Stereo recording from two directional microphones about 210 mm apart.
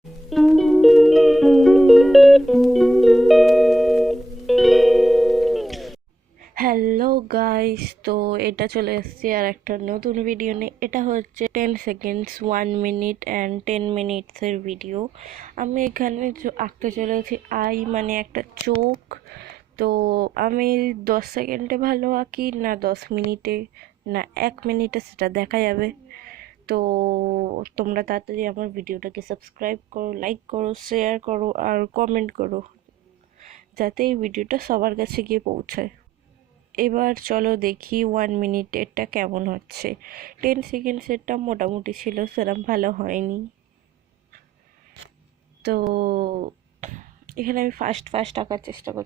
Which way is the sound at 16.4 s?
40° right (ahead or behind).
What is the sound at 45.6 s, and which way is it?
Speech, 45° right (ahead or behind).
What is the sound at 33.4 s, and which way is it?
Speech, 40° right (ahead or behind).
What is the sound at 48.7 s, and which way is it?
Speech, 15° right (ahead or behind).